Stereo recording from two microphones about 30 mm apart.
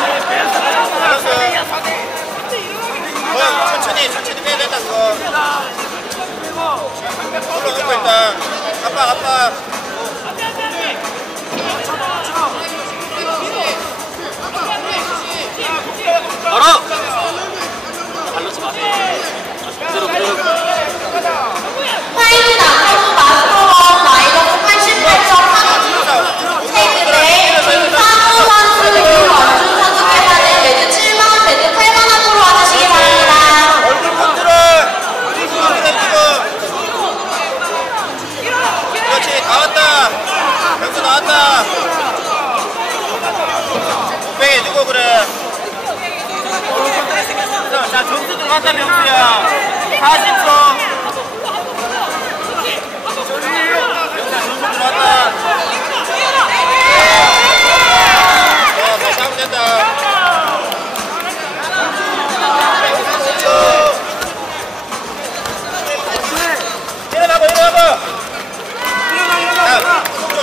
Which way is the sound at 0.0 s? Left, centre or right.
Centre.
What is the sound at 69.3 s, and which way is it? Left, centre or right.
Run, centre.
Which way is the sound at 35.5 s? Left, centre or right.
Centre.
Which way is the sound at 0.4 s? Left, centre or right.
Centre.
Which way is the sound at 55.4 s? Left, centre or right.
Centre.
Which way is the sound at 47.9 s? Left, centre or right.
Left.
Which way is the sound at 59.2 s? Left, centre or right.
Centre.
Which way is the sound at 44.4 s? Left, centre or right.
Centre.